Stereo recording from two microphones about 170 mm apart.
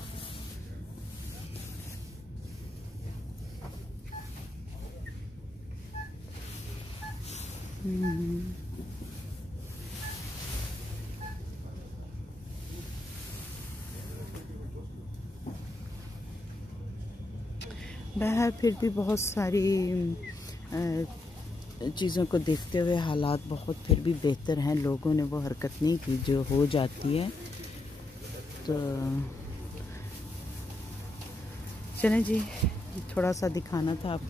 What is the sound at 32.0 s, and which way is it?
Speech, 5° left (ahead or behind).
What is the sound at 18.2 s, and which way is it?
Speech, 15° left (ahead or behind).